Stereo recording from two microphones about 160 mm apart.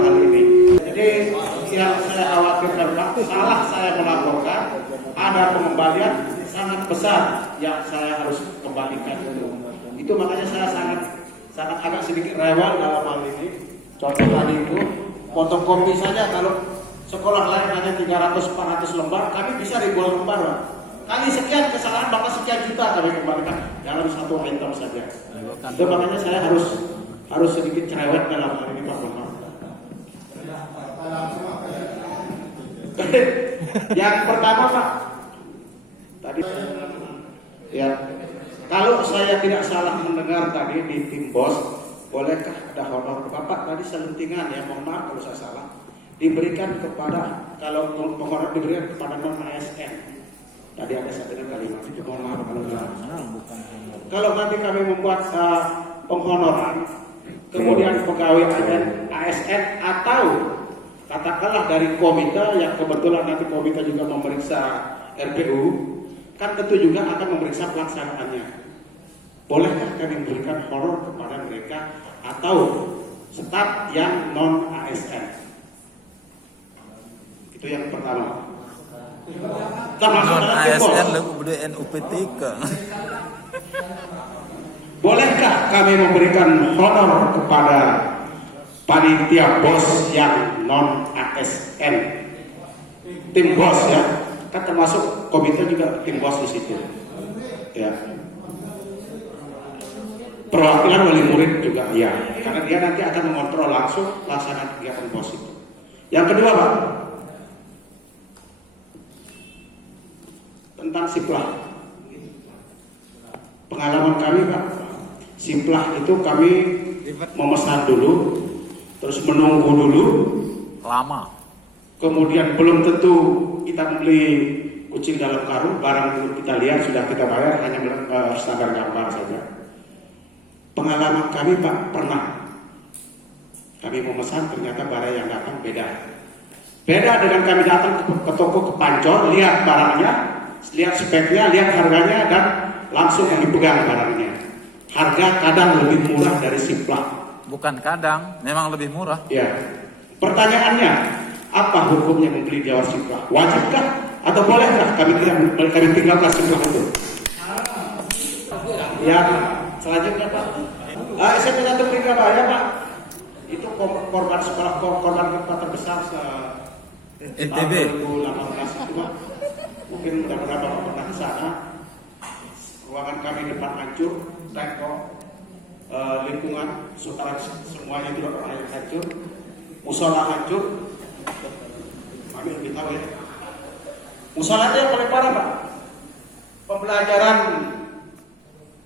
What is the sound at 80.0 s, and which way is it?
A man's voice, 50° left (ahead or behind).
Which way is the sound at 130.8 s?
50° left (ahead or behind).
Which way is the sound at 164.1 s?
50° left (ahead or behind).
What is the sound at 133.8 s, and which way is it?
A man's voice, 50° left (ahead or behind).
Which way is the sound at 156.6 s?
40° right (ahead or behind).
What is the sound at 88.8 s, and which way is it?
Speech, 50° left (ahead or behind).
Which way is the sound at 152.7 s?
50° left (ahead or behind).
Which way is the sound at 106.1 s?
50° left (ahead or behind).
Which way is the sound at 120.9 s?
10° left (ahead or behind).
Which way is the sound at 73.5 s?
50° left (ahead or behind).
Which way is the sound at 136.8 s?
50° left (ahead or behind).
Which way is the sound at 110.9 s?
50° left (ahead or behind).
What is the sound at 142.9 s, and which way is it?
A man's voice, 50° left (ahead or behind).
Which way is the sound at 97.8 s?
50° left (ahead or behind).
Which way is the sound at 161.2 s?
50° left (ahead or behind).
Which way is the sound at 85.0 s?
50° left (ahead or behind).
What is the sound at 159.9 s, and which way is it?
A man's voice, 50° left (ahead or behind).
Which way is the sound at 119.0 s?
50° left (ahead or behind).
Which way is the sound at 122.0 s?
50° left (ahead or behind).